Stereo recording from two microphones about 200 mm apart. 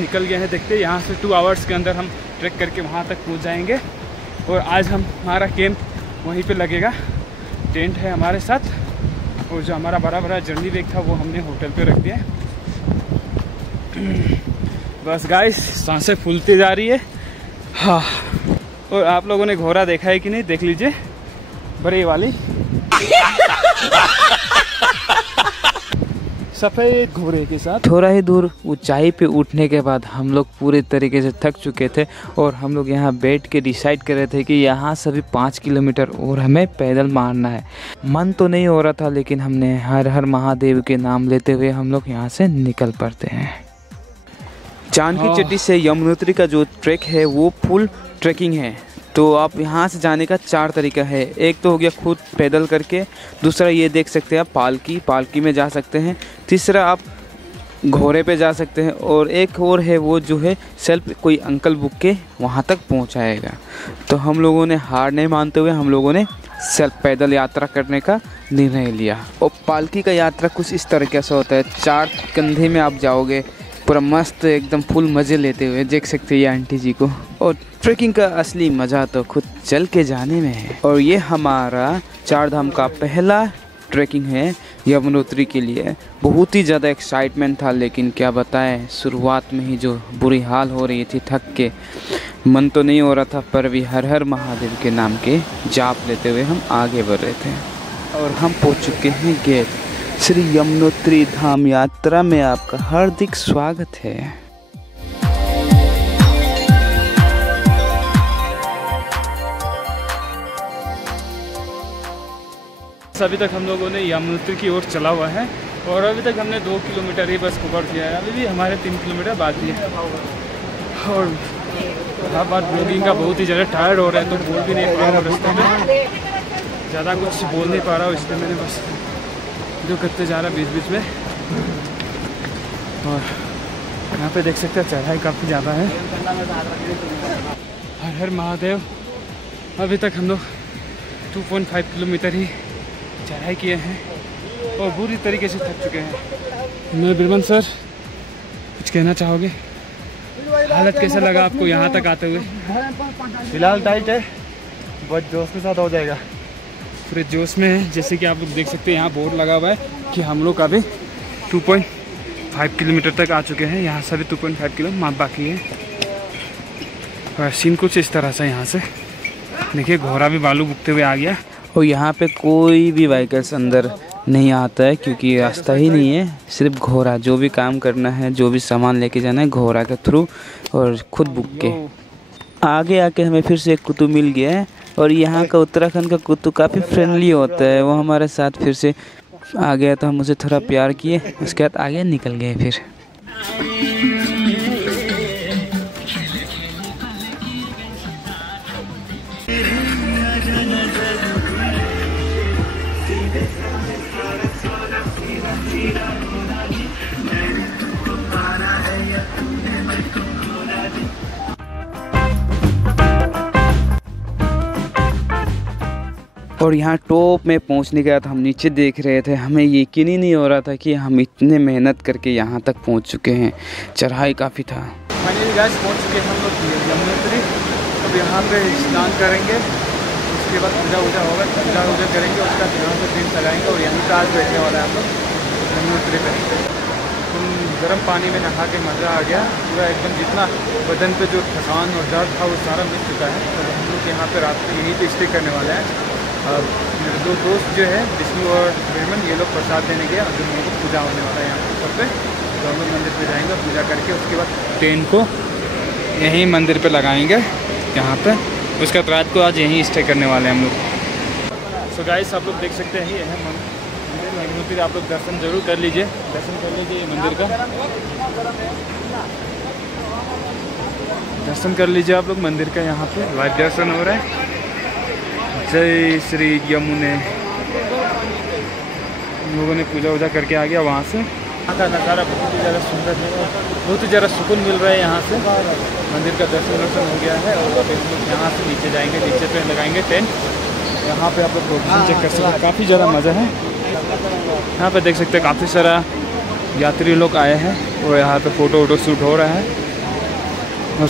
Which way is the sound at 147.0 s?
25° right (ahead or behind).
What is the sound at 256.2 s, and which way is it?
Speech, 5° right (ahead or behind).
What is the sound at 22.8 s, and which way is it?
Cough, centre (ahead or behind).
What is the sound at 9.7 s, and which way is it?
Speech, centre (ahead or behind).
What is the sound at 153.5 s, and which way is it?
Speech, 5° left (ahead or behind).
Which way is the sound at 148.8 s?
45° right (ahead or behind).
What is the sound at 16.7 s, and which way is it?
Speech, 5° left (ahead or behind).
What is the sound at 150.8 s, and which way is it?
Speech, 50° right (ahead or behind).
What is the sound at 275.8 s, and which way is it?
Speech, 5° right (ahead or behind).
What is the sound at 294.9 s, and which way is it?
Speech, centre (ahead or behind).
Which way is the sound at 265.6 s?
5° left (ahead or behind).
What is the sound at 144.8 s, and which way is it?
Speech, 5° left (ahead or behind).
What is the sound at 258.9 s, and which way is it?
Speech, centre (ahead or behind).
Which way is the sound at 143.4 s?
5° left (ahead or behind).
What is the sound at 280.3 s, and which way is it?
Speech, centre (ahead or behind).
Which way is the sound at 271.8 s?
Centre (ahead or behind).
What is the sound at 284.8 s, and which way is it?
Speech, 5° left (ahead or behind).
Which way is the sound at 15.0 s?
10° right (ahead or behind).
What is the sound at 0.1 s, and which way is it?
Speech, 5° left (ahead or behind).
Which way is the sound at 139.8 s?
Centre (ahead or behind).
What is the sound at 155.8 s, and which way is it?
Speech, 5° left (ahead or behind).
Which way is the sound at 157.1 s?
50° right (ahead or behind).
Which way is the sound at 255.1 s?
30° right (ahead or behind).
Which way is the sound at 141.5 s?
5° left (ahead or behind).